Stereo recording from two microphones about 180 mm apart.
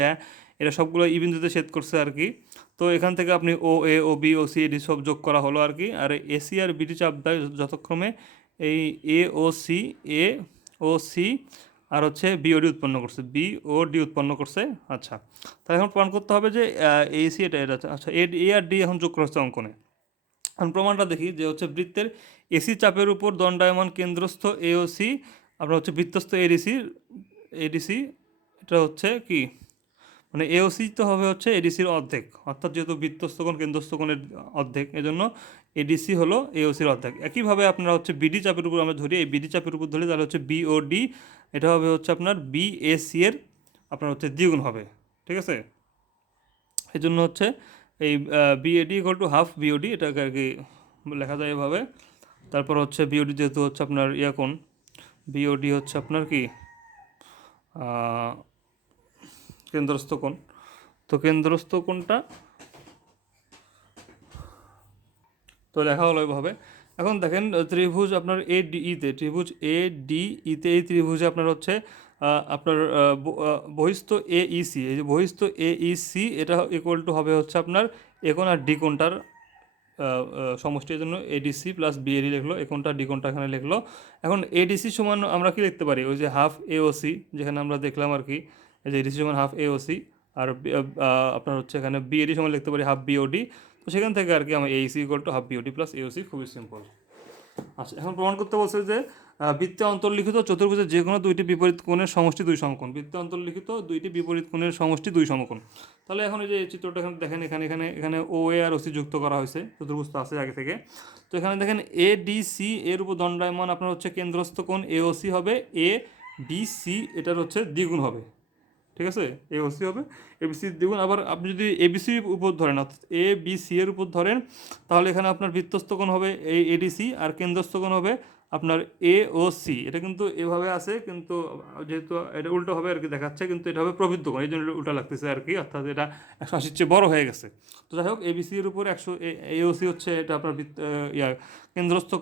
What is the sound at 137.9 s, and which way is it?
Speech, 30° right (ahead or behind).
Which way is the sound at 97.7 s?
30° right (ahead or behind).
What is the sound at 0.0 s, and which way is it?
A man's voice, 45° right (ahead or behind).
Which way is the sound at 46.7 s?
45° right (ahead or behind).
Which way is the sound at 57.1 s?
45° right (ahead or behind).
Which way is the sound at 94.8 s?
40° right (ahead or behind).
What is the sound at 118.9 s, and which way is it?
Speech, 35° right (ahead or behind).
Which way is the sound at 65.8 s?
25° right (ahead or behind).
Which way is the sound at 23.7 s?
50° right (ahead or behind).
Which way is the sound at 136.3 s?
30° right (ahead or behind).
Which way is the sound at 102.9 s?
30° right (ahead or behind).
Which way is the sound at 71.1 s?
45° right (ahead or behind).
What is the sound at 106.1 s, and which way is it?
Speech, 30° right (ahead or behind).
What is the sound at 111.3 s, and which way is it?
Speech, 35° right (ahead or behind).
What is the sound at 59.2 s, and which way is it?
Speech, 20° right (ahead or behind).